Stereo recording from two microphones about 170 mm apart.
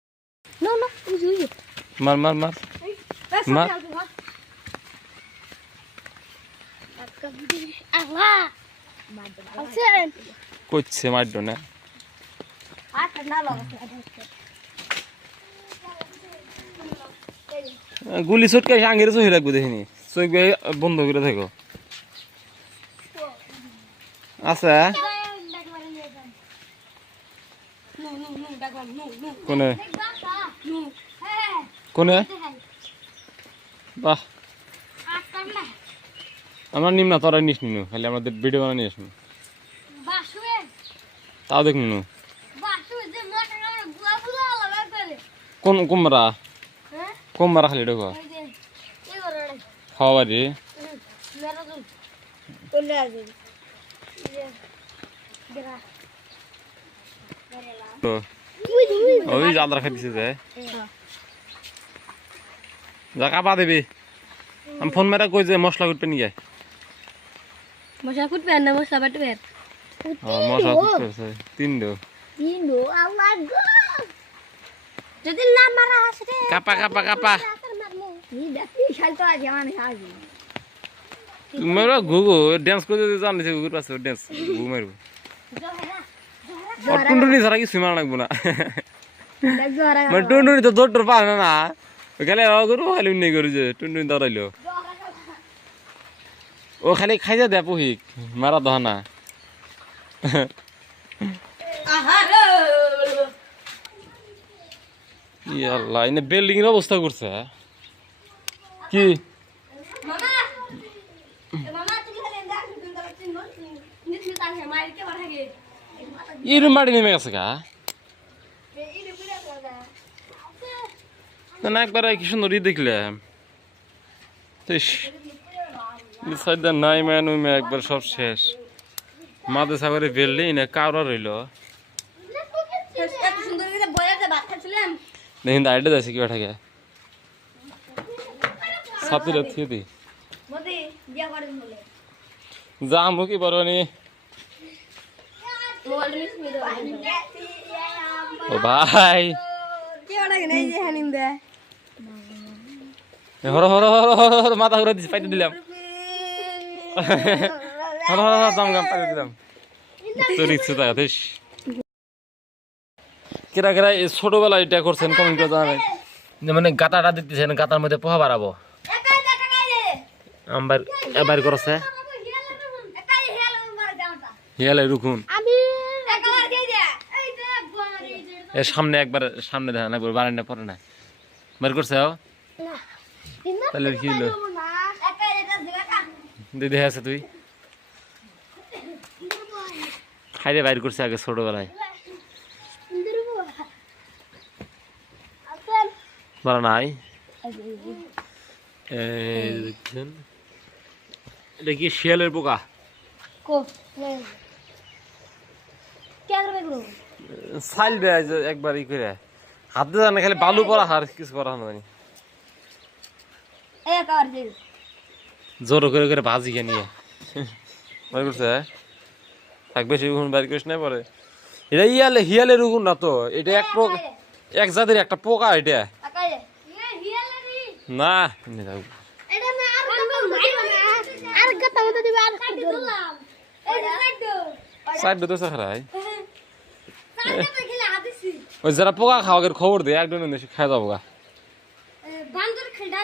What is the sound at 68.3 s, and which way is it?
Speech, 90° right.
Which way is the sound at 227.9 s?
40° right (ahead or behind).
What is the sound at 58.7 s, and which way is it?
Speech, 40° right (ahead or behind).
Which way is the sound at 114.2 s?
45° right (ahead or behind).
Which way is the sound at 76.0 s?
55° right (ahead or behind).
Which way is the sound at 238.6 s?
30° right (ahead or behind).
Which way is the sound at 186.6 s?
10° right (ahead or behind).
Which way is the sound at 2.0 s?
15° right (ahead or behind).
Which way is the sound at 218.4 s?
15° right (ahead or behind).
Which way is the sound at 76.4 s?
5° right (ahead or behind).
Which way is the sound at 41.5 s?
30° right (ahead or behind).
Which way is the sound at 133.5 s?
60° left (ahead or behind).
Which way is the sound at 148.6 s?
30° right (ahead or behind).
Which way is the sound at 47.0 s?
20° right (ahead or behind).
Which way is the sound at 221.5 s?
10° right (ahead or behind).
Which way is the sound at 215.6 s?
25° right (ahead or behind).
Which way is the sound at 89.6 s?
55° left (ahead or behind).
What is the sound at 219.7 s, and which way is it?
Speech, 15° right (ahead or behind).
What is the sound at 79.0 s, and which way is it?
Speech, 70° left (ahead or behind).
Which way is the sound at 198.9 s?
10° right (ahead or behind).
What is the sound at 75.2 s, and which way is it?
Speech, 90° right.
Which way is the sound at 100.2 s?
20° right (ahead or behind).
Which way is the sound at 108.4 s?
35° right (ahead or behind).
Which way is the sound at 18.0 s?
10° right (ahead or behind).